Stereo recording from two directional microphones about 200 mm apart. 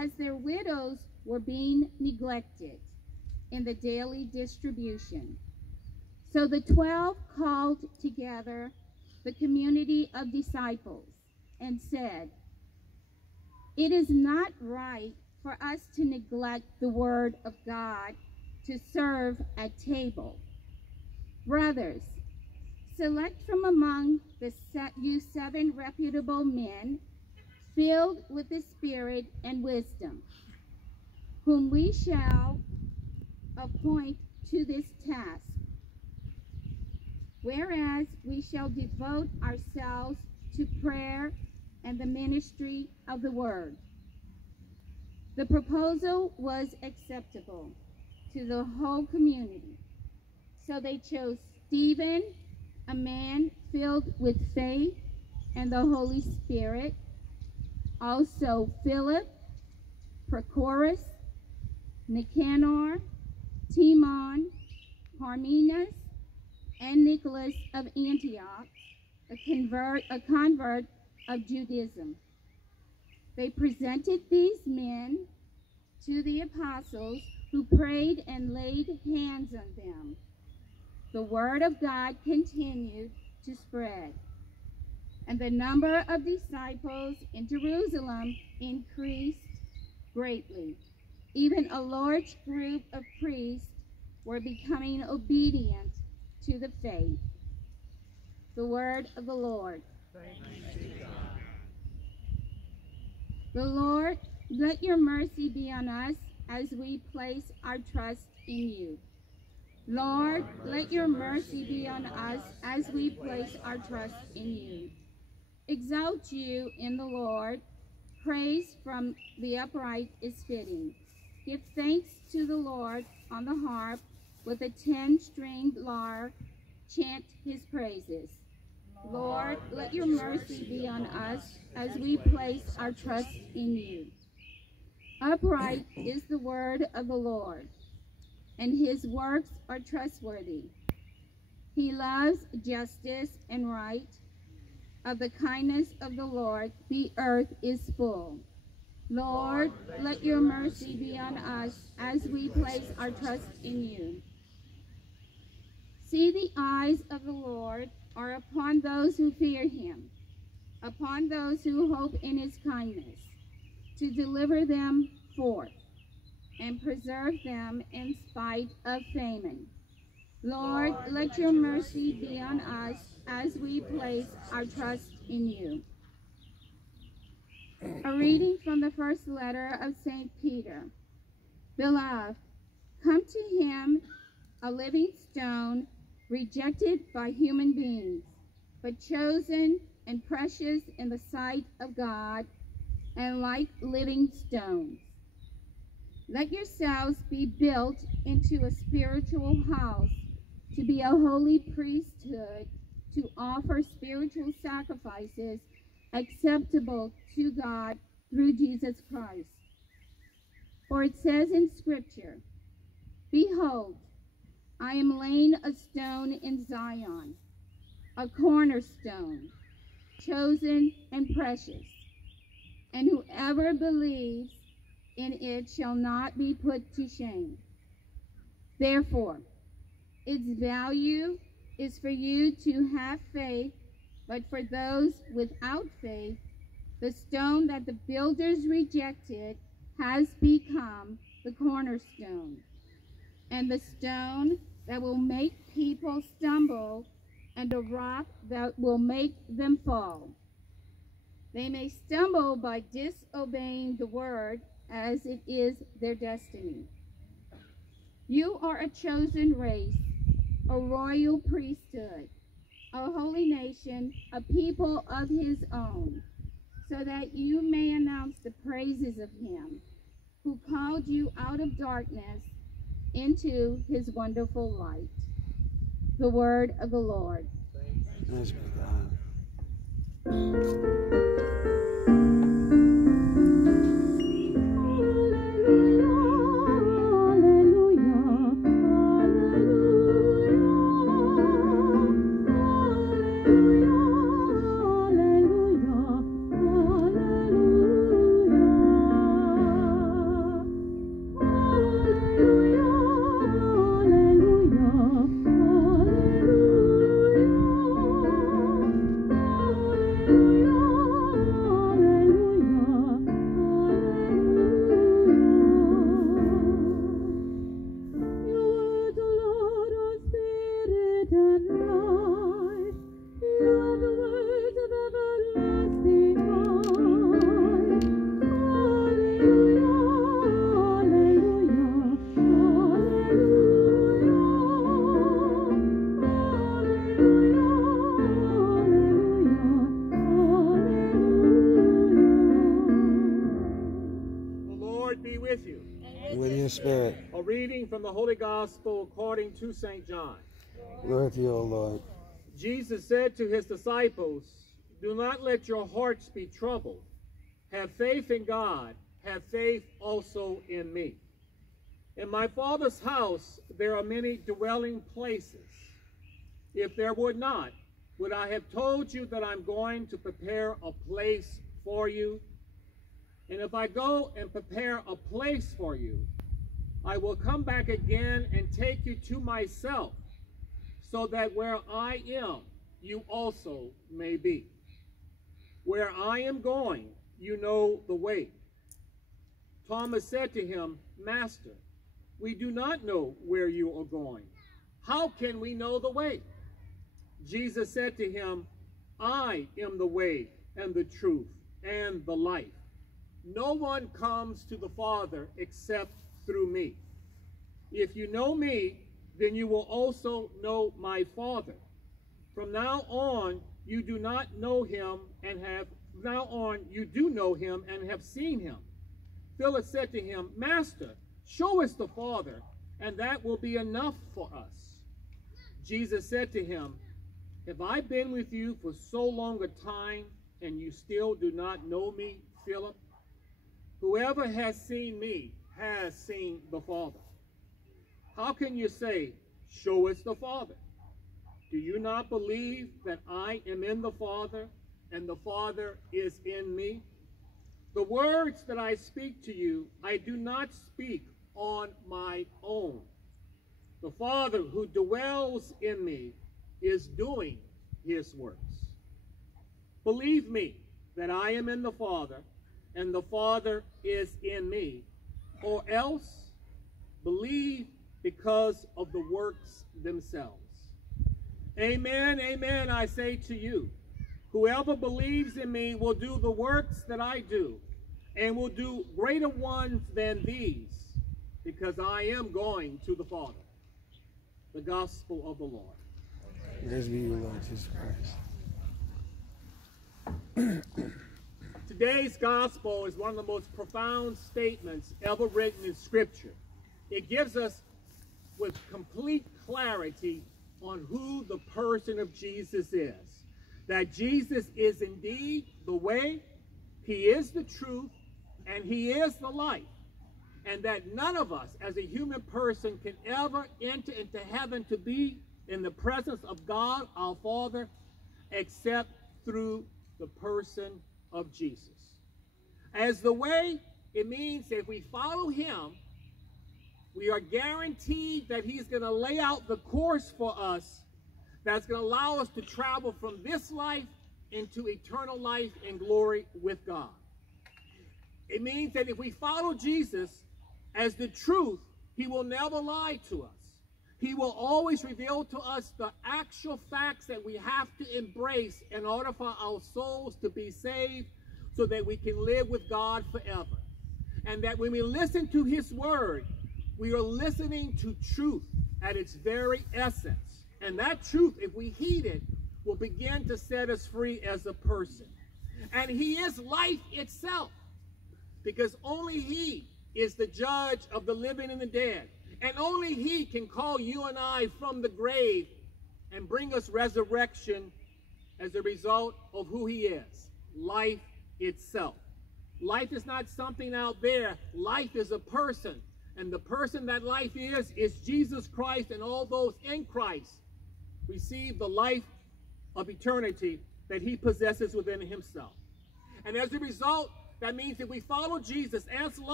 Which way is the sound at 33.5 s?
15° left (ahead or behind).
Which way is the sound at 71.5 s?
15° left (ahead or behind).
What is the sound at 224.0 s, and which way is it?
A woman's voice, 15° left (ahead or behind).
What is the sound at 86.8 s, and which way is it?
A woman's voice, centre (ahead or behind).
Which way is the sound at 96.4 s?
15° left (ahead or behind).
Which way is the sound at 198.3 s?
15° left (ahead or behind).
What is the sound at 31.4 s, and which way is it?
Speech, 15° left (ahead or behind).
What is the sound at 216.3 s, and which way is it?
A woman's voice, 15° left (ahead or behind).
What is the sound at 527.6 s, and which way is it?
A man's voice, 15° left (ahead or behind).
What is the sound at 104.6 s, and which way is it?
Speech, 15° left (ahead or behind).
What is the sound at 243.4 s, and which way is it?
A woman's voice, 15° left (ahead or behind).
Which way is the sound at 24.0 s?
15° left (ahead or behind).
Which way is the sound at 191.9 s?
15° left (ahead or behind).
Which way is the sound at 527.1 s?
15° left (ahead or behind).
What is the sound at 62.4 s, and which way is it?
A woman's voice, 10° right (ahead or behind).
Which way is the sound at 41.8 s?
15° left (ahead or behind).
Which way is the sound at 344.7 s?
15° left (ahead or behind).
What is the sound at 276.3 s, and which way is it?
Speech, 5° right (ahead or behind).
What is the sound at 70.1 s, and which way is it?
A woman's voice, 10° right (ahead or behind).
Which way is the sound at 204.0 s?
15° left (ahead or behind).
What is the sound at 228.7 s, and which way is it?
Speech, 15° right (ahead or behind).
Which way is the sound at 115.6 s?
15° left (ahead or behind).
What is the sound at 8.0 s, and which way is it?
A woman's voice, 15° left (ahead or behind).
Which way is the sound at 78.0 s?
15° left (ahead or behind).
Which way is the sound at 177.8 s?
5° right (ahead or behind).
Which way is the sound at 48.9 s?
15° left (ahead or behind).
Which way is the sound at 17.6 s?
15° left (ahead or behind).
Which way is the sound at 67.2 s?
5° right (ahead or behind).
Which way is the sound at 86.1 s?
15° left (ahead or behind).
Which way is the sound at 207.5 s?
15° left (ahead or behind).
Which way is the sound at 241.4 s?
10° right (ahead or behind).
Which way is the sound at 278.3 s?
40° left (ahead or behind).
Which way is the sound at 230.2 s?
15° left (ahead or behind).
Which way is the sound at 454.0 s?
10° left (ahead or behind).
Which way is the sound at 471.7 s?
15° left (ahead or behind).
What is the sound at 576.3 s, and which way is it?
Speech, 15° left (ahead or behind).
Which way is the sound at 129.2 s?
15° left (ahead or behind).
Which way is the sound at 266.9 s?
15° left (ahead or behind).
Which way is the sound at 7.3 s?
10° right (ahead or behind).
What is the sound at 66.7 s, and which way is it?
A woman's voice, 15° left (ahead or behind).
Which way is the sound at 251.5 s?
15° left (ahead or behind).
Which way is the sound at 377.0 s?
15° left (ahead or behind).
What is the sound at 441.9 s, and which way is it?
Speech, 15° left (ahead or behind).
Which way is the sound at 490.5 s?
10° left (ahead or behind).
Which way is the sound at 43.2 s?
5° right (ahead or behind).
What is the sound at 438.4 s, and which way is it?
Speech, 15° left (ahead or behind).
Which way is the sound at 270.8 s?
15° left (ahead or behind).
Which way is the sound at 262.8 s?
15° left (ahead or behind).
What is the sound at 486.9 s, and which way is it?
A man's voice, 10° left (ahead or behind).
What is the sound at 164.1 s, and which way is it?
Speech, 10° right (ahead or behind).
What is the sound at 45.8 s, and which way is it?
Speech, 15° left (ahead or behind).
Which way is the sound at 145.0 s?
15° left (ahead or behind).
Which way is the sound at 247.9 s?
15° left (ahead or behind).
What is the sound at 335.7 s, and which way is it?
Music, 5° right (ahead or behind).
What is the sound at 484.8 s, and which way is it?
A man's voice, 15° left (ahead or behind).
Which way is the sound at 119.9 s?
15° left (ahead or behind).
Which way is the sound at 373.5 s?
15° left (ahead or behind).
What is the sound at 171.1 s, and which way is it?
A woman's voice, 15° left (ahead or behind).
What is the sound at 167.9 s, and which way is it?
A woman's voice, 15° left (ahead or behind).